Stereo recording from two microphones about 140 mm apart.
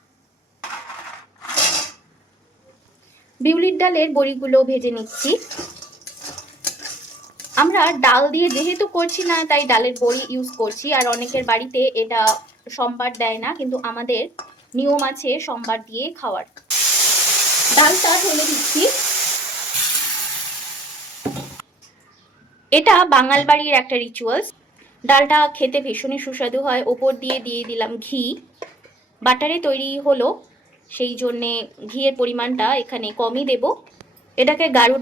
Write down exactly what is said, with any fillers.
বিউলির ডালের বড়িগুলো ভেজে নিচ্ছি। আমরা ডাল দিয়ে যেহেতু করছি না তাই ডালের বড়ি ইউজ করছি। আর অনেকের বাড়িতে এটা সোমবার দেয় না, কিন্তু আমাদের নিয়ম আছে সোমবার দিয়ে খাওয়ার। ডালটা ঢেলে দিচ্ছি। এটা বাঙাল বাড়ির একটা রিচুয়ালস। ডালটা খেতে ভীষণই সুস্বাদু হয়। ওপর দিয়ে দিয়ে দিলাম ঘি। বাটারে তৈরি হলো, সেই জন্যে ঘিয়ের পরিমাণটা এখানে কমই দেব। এটাকে গাঢ়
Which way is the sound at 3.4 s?
15° left (ahead or behind).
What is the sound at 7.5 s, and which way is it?
A woman's voice, 15° left (ahead or behind).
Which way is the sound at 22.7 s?
10° left (ahead or behind).